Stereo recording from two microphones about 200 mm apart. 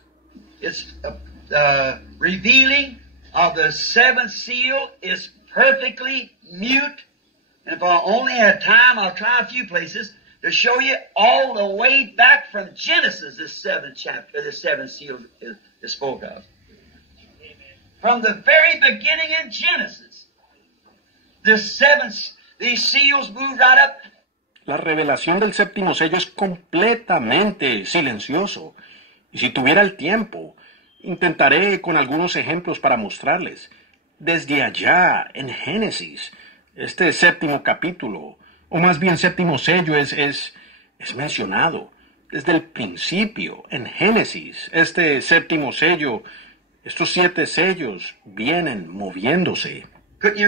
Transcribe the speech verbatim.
It's a uh, revealing of the seventh seal is perfectly mute. And if I only had time, I'll try a few places to show you all the way back from Genesis, this seventh chapter, the seventh seal is, is spoke of. From the very beginning in Genesis, the seventh, these seals moved right up. La revelación del séptimo sello es completamente silencioso. Y si tuviera el tiempo, intentaré con algunos ejemplos para mostrarles. Desde allá, en Génesis, este séptimo capítulo, o más bien séptimo sello, es, es, es mencionado. Desde el principio, en Génesis, este séptimo sello, estos siete sellos vienen moviéndose.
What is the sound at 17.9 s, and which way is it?
A man's voice, 30° right (ahead or behind).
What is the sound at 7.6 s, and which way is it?
Speech, 30° right (ahead or behind).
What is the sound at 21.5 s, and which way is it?
Speech, 30° right (ahead or behind).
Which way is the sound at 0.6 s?
30° right (ahead or behind).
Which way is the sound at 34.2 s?
30° right (ahead or behind).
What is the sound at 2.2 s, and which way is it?
Speech, 30° right (ahead or behind).